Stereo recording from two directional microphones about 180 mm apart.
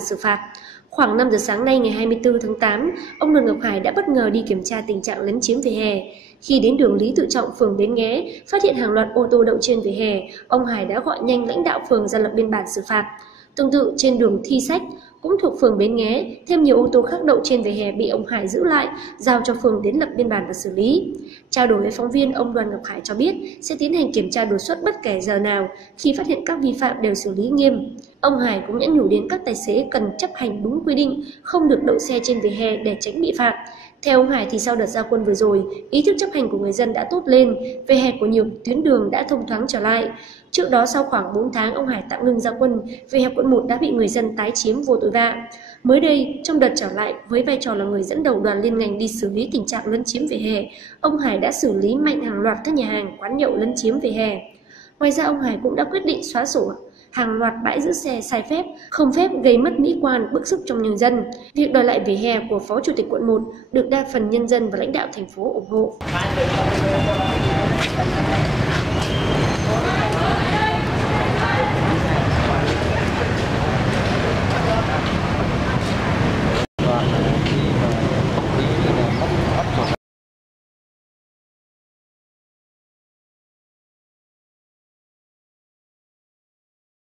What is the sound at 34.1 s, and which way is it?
A woman's voice, 25° right (ahead or behind).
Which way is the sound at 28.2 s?
25° right (ahead or behind).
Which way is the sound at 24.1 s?
20° right (ahead or behind).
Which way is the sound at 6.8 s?
25° right (ahead or behind).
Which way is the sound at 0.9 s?
25° right (ahead or behind).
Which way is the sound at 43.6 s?
20° right (ahead or behind).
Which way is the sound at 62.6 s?
20° right (ahead or behind).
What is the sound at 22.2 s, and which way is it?
A woman's voice, 25° right (ahead or behind).